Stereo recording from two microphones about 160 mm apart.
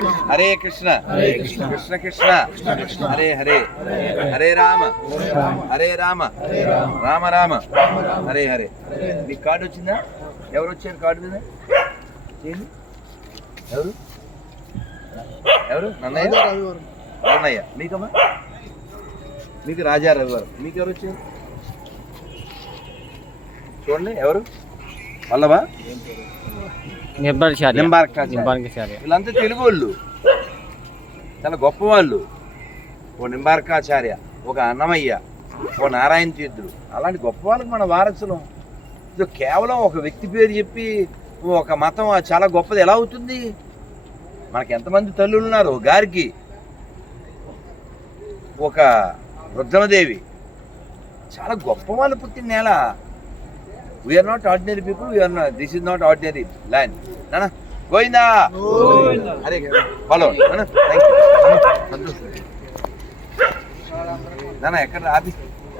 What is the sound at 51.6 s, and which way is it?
A man's voice, 5° right (ahead or behind).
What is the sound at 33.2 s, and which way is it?
Speech, centre (ahead or behind).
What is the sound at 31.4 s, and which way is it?
Speech, 5° left (ahead or behind).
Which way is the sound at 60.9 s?
15° right (ahead or behind).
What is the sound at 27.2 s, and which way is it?
Speech, 10° right (ahead or behind).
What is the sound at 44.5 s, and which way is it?
A man's voice, 10° right (ahead or behind).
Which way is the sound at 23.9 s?
5° left (ahead or behind).